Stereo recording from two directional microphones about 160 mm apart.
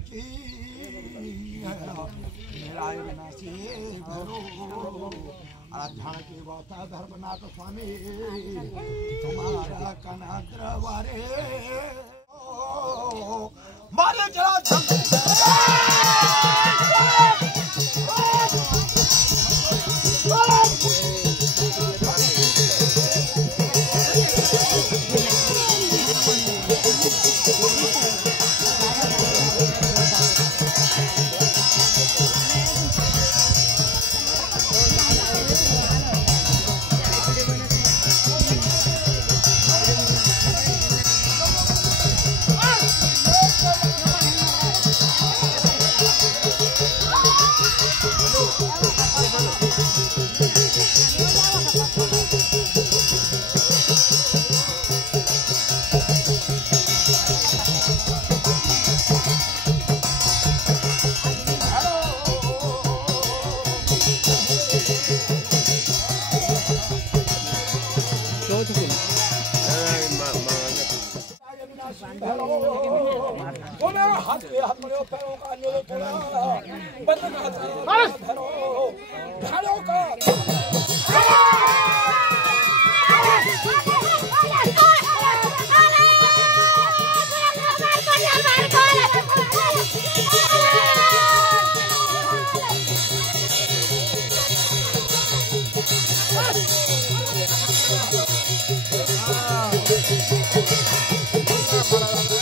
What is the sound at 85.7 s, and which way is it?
Music, 40° right (ahead or behind).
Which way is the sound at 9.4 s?
25° right (ahead or behind).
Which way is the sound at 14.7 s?
25° right (ahead or behind).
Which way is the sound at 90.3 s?
40° right (ahead or behind).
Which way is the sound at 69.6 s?
5° right (ahead or behind).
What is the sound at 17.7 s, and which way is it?
Music, 25° right (ahead or behind).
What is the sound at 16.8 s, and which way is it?
Run, 25° right (ahead or behind).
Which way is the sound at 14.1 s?
45° right (ahead or behind).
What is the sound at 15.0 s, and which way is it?
Music, 25° right (ahead or behind).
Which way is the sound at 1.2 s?
30° right (ahead or behind).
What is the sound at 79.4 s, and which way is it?
Music, 35° right (ahead or behind).